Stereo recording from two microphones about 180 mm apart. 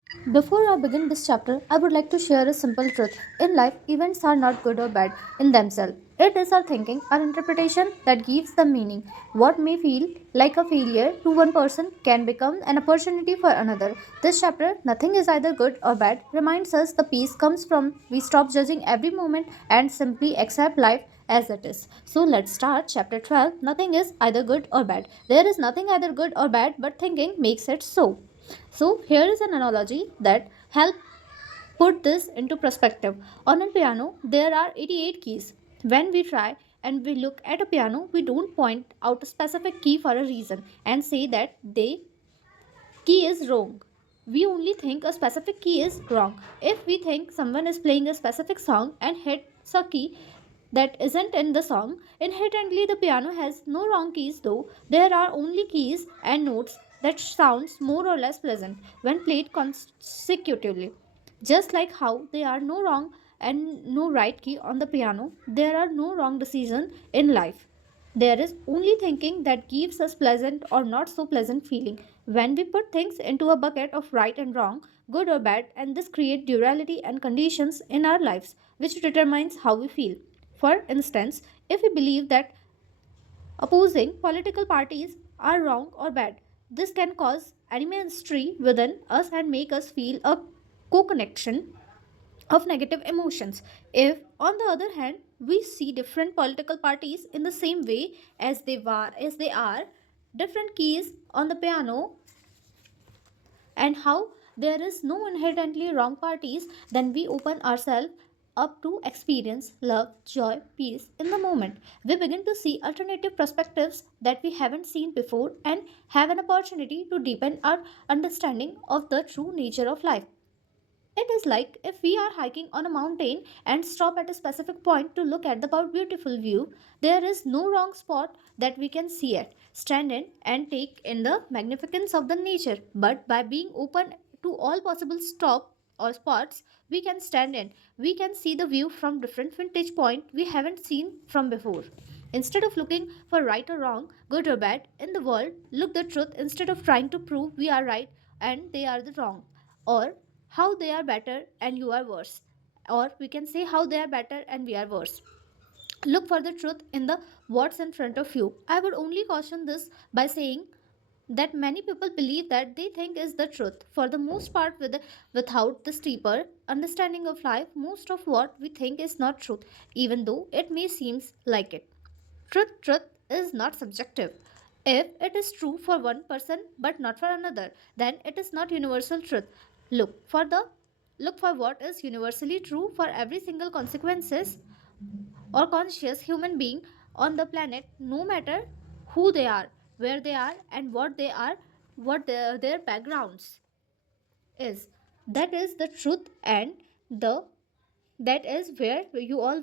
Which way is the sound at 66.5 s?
35° right (ahead or behind).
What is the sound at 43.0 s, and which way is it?
A woman's voice, 35° right (ahead or behind).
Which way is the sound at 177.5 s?
55° right (ahead or behind).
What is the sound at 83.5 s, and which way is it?
A woman's voice, 40° right (ahead or behind).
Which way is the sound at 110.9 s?
35° right (ahead or behind).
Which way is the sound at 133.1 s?
50° right (ahead or behind).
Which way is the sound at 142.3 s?
40° right (ahead or behind).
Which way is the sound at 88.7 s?
40° right (ahead or behind).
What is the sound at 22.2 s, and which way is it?
A woman's voice, 25° right (ahead or behind).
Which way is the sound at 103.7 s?
40° right (ahead or behind).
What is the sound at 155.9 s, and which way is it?
A woman's voice, 55° right (ahead or behind).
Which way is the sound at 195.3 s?
45° right (ahead or behind).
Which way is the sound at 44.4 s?
30° right (ahead or behind).